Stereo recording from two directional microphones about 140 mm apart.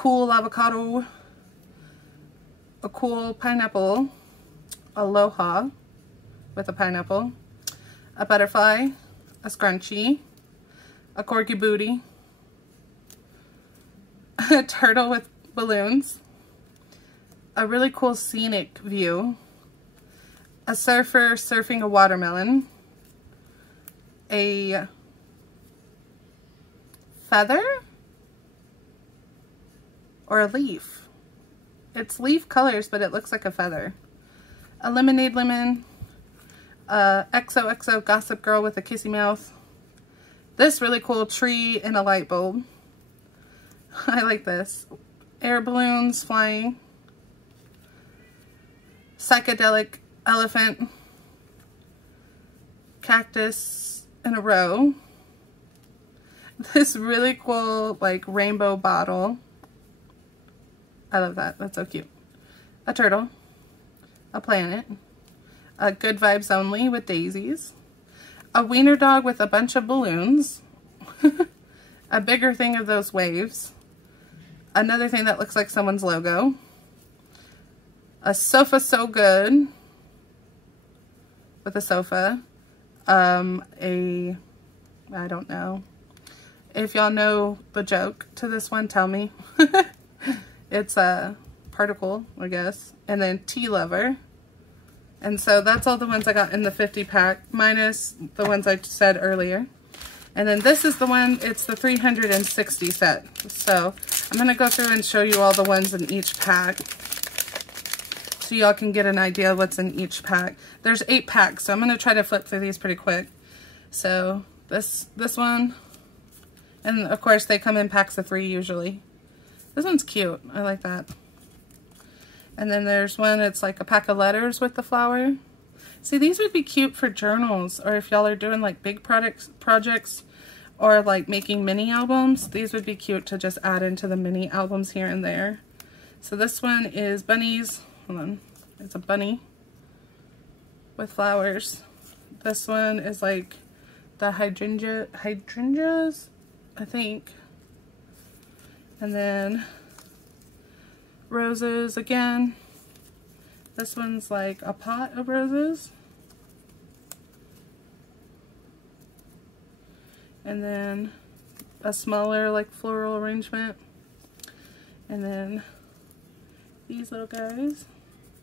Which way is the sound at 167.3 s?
20° left (ahead or behind).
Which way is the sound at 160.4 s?
40° left (ahead or behind).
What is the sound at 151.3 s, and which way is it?
Speech, 35° left (ahead or behind).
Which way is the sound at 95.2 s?
30° left (ahead or behind).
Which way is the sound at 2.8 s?
30° left (ahead or behind).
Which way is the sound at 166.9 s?
40° left (ahead or behind).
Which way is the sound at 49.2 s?
25° left (ahead or behind).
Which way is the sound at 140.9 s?
35° left (ahead or behind).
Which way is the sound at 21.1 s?
25° left (ahead or behind).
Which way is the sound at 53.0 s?
25° left (ahead or behind).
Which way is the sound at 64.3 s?
30° left (ahead or behind).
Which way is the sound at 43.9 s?
30° left (ahead or behind).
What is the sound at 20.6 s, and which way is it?
Speech, 25° left (ahead or behind).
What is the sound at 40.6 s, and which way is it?
A woman's voice, 25° left (ahead or behind).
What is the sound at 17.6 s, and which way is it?
Speech, 30° left (ahead or behind).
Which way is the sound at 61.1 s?
30° left (ahead or behind).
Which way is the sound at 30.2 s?
25° left (ahead or behind).